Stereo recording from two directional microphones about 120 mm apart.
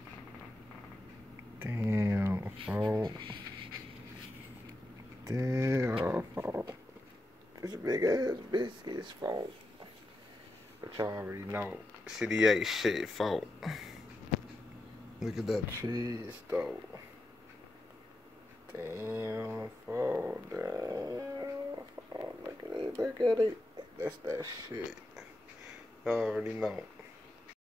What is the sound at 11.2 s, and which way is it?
Speech, 15° right (ahead or behind).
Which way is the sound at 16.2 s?
10° right (ahead or behind).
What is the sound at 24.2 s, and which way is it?
Speech, 25° right (ahead or behind).